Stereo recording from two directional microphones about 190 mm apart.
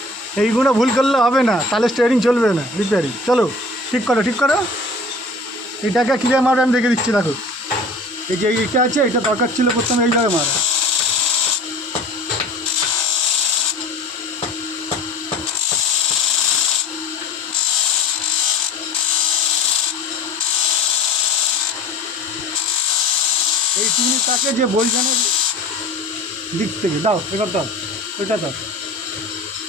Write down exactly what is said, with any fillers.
এইগুলো ভুল করলে হবে না, তাহলে স্টিয়ারিং চলবে না রিপেয়ারিং। চলো ঠিক করো ঠিক করো, এটাকে ক্লিয়ার মারবে আমি দেখে দিচ্ছি। দেখো এই যে এইটা আছে, এটা দরকার ছিল প্রথমে এইভাবে মারা। এই টিনটাকে যে বলছেন দিক থেকে দাও, এবার দাও ওইটা দাও।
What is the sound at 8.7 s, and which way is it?
Speech, 40° right (ahead or behind).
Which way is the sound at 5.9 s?
Centre (ahead or behind).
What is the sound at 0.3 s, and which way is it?
Speech, 5° left (ahead or behind).